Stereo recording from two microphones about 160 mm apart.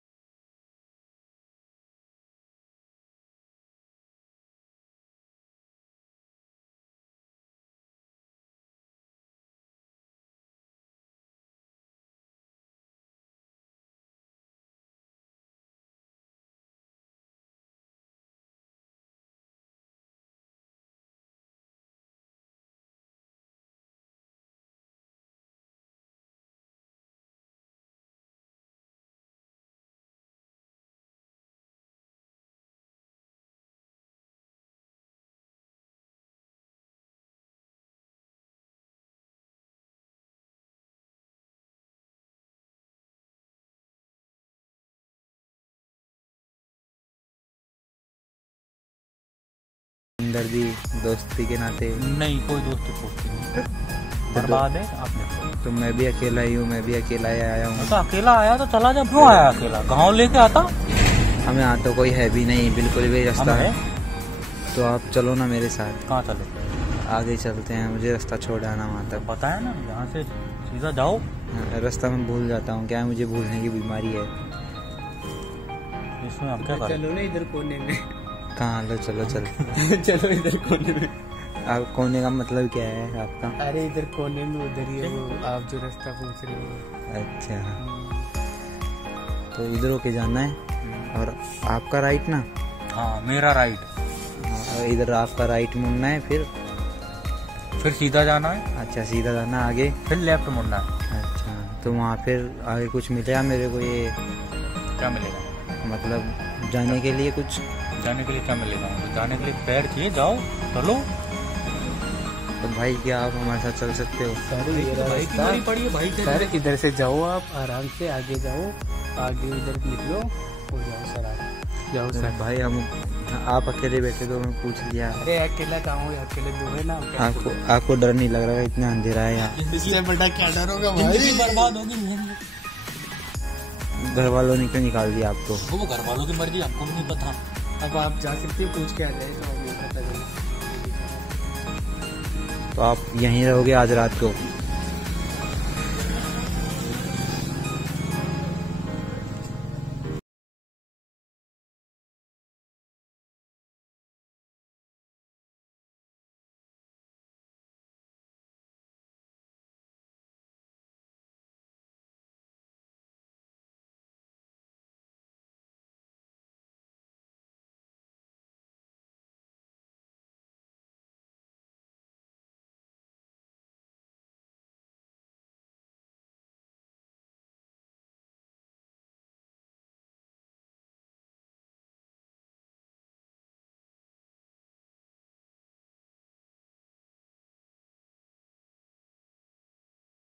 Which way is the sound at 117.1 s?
Centre (ahead or behind).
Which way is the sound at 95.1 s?
5° right (ahead or behind).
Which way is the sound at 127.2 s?
20° right (ahead or behind).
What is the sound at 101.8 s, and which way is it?
Speech, 10° right (ahead or behind).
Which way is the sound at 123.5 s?
5° right (ahead or behind).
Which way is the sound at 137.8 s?
20° left (ahead or behind).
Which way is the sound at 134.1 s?
10° right (ahead or behind).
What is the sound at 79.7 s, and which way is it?
Speech, 35° left (ahead or behind).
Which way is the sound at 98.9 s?
Centre (ahead or behind).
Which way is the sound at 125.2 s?
20° right (ahead or behind).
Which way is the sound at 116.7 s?
15° left (ahead or behind).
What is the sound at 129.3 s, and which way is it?
Speech, 25° left (ahead or behind).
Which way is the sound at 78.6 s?
Centre (ahead or behind).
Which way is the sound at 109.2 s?
30° right (ahead or behind).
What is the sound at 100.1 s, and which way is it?
Speech, 20° right (ahead or behind).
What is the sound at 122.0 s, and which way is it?
Speech, 25° right (ahead or behind).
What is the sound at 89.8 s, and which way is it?
Speech, 20° right (ahead or behind).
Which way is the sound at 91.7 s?
15° right (ahead or behind).